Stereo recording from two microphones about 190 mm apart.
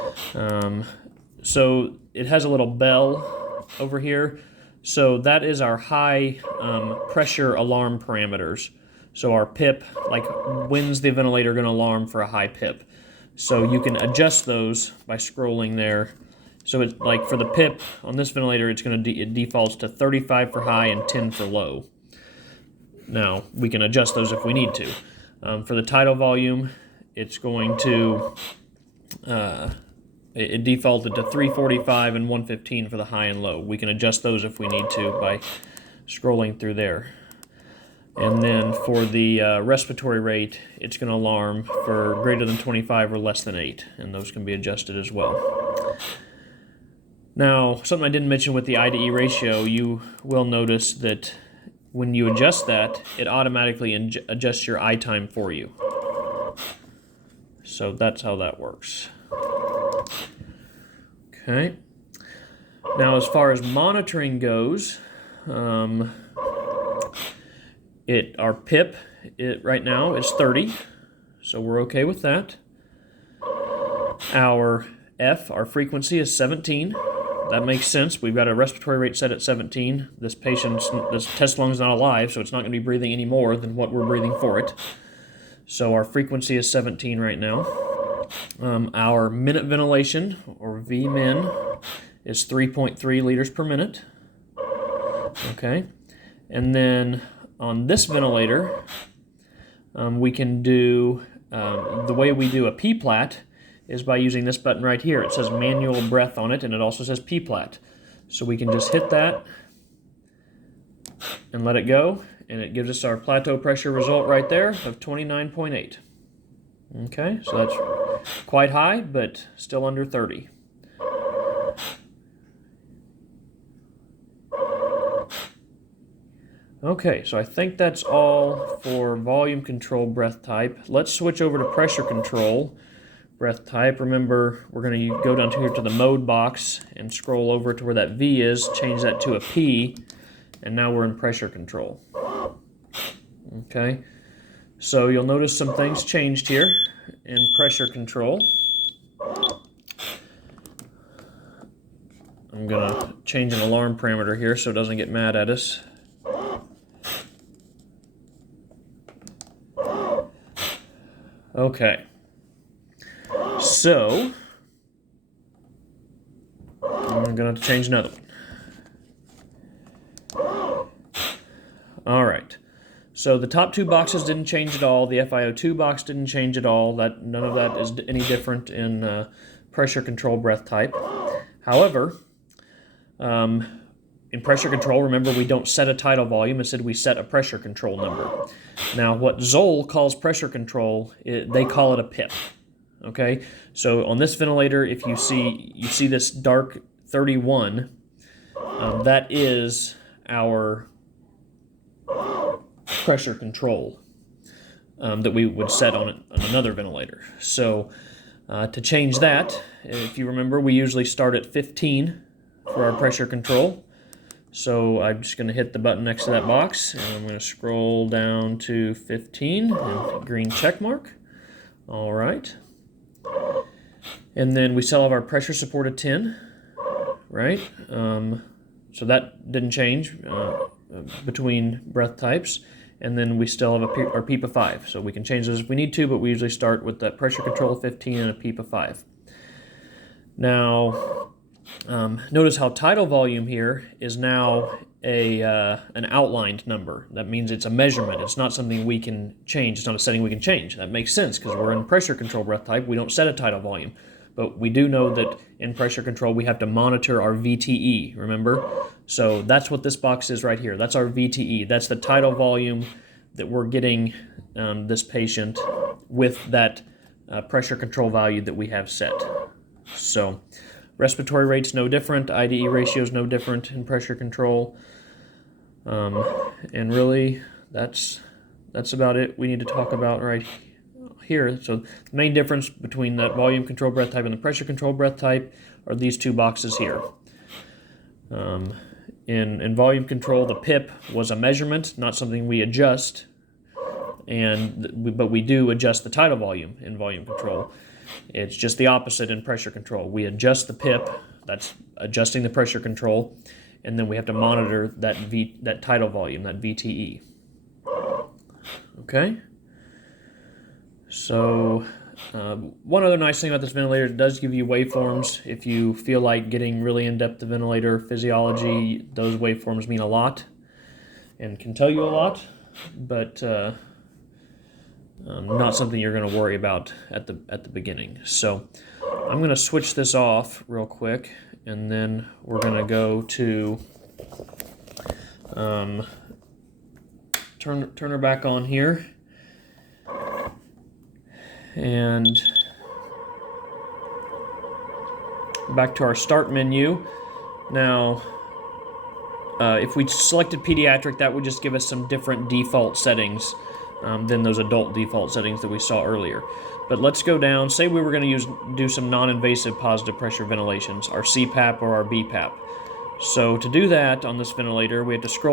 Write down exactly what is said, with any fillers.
Um, so it has a little bell over here. So that is our high um, pressure alarm parameters. So our P I P, like when's the ventilator going to alarm for a high P I P? So you can adjust those by scrolling there. So it's like for the P I P on this ventilator, it's going to de it defaults to thirty-five for high and ten for low. Now we can adjust those if we need to. Um, for the tidal volume, it's going to uh, it, it defaulted to three forty-five and one fifteen for the high and low. We can adjust those if we need to by scrolling through there. And then for the uh, respiratory rate, it's going to alarm for greater than twenty-five or less than eight, and those can be adjusted as well. Now, something I didn't mention with the I to E ratio, you will notice that when you adjust that, it automatically adjusts your I time for you. So that's how that works. Okay. Now, as far as monitoring goes, um, It, our P I P it, right now is thirty, so we're okay with that. Our F, our frequency, is seventeen. That makes sense. We've got a respiratory rate set at seventeen. This patient's, this test lung's not alive, so it's not going to be breathing any more than what we're breathing for it. So our frequency is seventeen right now. Um, our minute ventilation, or V min, is three point three liters per minute. Okay, and then on this ventilator, um, we can do, um, the way we do a P PLAT is by using this button right here. It says manual breath on it, and it also says P PLAT. So we can just hit that and let it go, and it gives us our plateau pressure result right there of twenty-nine point eight. Okay, so that's quite high, but still under thirty. Okay, so I think that's all for volume control breath type. Let's switch over to pressure control breath type. Remember, we're going to go down here to the mode box and scroll over to where that V is, change that to a P, and now we're in pressure control. Okay, so you'll notice some things changed here in pressure control. I'm going to change an alarm parameter here so it doesn't get mad at us. Okay, so I'm going to have to change another one. All right, so the top two boxes didn't change at all. The F i O two box didn't change at all. That none of that is any different in uh, pressure control breath type. However, um, in pressure control, remember, we don't set a tidal volume. Instead, we set a pressure control number. Now, what Zoll calls pressure control, it, they call it a P I P. Okay, so on this ventilator, if you see you see this dark thirty-one, um, that is our pressure control um, that we would set on, it, on another ventilator. So uh, to change that, if you remember, we usually start at fifteen for our pressure control. So I'm just going to hit the button next to that box, and I'm going to scroll down to fifteen, and green check mark. All right. And then we still have our pressure support at ten, right? Um, so that didn't change uh, between breath types. And then we still have a P- our PEEP of five. So we can change those if we need to, but we usually start with that pressure control of fifteen and a PEEP of five. Now, um, notice how tidal volume here is now a uh, an outlined number. That means it's a measurement. It's not something we can change. It's not a setting we can change. That makes sense because we're in pressure control breath type. We don't set a tidal volume. But we do know that in pressure control we have to monitor our V T E, remember? So that's what this box is right here. That's our V T E. That's the tidal volume that we're getting um, this patient with that uh, pressure control value that we have set. So respiratory rate's no different. I D E ratio is no different in pressure control. Um, and really, that's that's about it we need to talk about right here. So the main difference between that volume control breath type and the pressure control breath type are these two boxes here. Um, in, in volume control, the PIP was a measurement, not something we adjust, and we, but we do adjust the tidal volume in volume control. It's just the opposite in pressure control. We adjust the PIP, that's adjusting the pressure control, and then we have to monitor that v, that tidal volume, that V T E. Okay? So uh, one other nice thing about this ventilator, it does give you waveforms. If you feel like getting really in-depth to ventilator physiology, those waveforms mean a lot and can tell you a lot, but uh, um, not something you're going to worry about at the at the beginning. So I'm going to switch this off real quick, and then we're going to go to um, turn turn her back on here. And back to our start menu. Now, uh, if we selected pediatric, that would just give us some different default settings um, than those adult default settings that we saw earlier. But let's go down. Say we were going to use do some non-invasive positive pressure ventilations, our C PAP or our B PAP. So to do that on this ventilator, we have to scroll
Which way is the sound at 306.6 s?
15° left (ahead or behind).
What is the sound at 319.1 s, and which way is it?
Speech, 65° left (ahead or behind).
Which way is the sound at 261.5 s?
65° left (ahead or behind).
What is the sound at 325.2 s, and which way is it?
Speech, 65° left (ahead or behind).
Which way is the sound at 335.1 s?
65° left (ahead or behind).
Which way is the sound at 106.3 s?
55° left (ahead or behind).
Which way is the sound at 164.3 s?
60° left (ahead or behind).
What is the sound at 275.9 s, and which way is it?
Speech, 65° left (ahead or behind).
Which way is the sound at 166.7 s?
25° left (ahead or behind).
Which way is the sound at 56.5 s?
10° right (ahead or behind).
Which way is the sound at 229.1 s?
65° left (ahead or behind).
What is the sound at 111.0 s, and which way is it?
Gasp, 5° right (ahead or behind).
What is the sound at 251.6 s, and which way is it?
Speech, 60° left (ahead or behind).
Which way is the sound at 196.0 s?
65° left (ahead or behind).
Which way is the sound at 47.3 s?
65° left (ahead or behind).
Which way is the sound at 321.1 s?
40° left (ahead or behind).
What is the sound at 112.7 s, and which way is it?
Speech, 60° left (ahead or behind).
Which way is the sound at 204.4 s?
65° left (ahead or behind).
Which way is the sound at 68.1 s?
65° left (ahead or behind).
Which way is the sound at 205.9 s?
65° left (ahead or behind).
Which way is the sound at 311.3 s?
65° left (ahead or behind).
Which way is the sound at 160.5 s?
5° right (ahead or behind).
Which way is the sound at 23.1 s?
60° left (ahead or behind).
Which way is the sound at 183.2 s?
65° left (ahead or behind).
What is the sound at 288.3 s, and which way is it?
Speech, 65° left (ahead or behind).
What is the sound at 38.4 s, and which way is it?
Speech, 65° left (ahead or behind).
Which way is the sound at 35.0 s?
60° left (ahead or behind).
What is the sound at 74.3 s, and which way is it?
Speech, 65° left (ahead or behind).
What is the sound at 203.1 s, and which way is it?
Speech, 30° left (ahead or behind).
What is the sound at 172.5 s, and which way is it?
Speech, 65° left (ahead or behind).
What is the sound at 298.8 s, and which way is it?
Speech, 70° left (ahead or behind).